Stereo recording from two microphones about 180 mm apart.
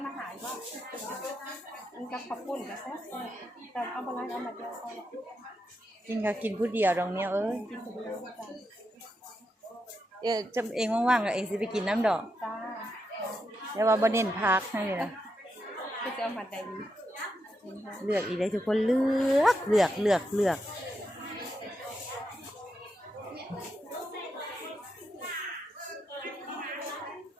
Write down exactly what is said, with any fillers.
อาหารก็มันกับข้าวปุ้นกับแซ่บแต่เอาปลาเอามาเดียวก็กินก็กินผู้เดียวดองเนี้ยเอ้ยเออจะเองว่างๆกับเองสิไปกินน้ำดอกจ้าแล้วว่าบ่เน้นพักให้เลยนะก็จะเอามาแต่ดีเลือกอีกเลยทุกคนเลือกเลือกเลือกเลือก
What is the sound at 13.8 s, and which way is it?
A woman's voice, 15° right (ahead or behind).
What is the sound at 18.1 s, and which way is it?
Speech, 5° right (ahead or behind).